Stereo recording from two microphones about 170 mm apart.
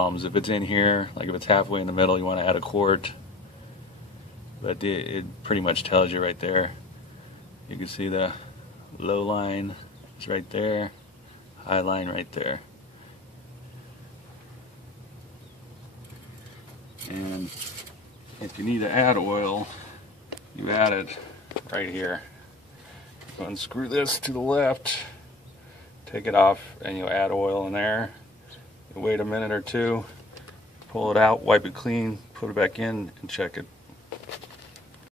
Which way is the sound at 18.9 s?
45° left (ahead or behind).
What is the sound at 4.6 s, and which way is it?
Speech, 35° left (ahead or behind).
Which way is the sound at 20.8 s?
40° left (ahead or behind).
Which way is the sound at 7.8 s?
35° left (ahead or behind).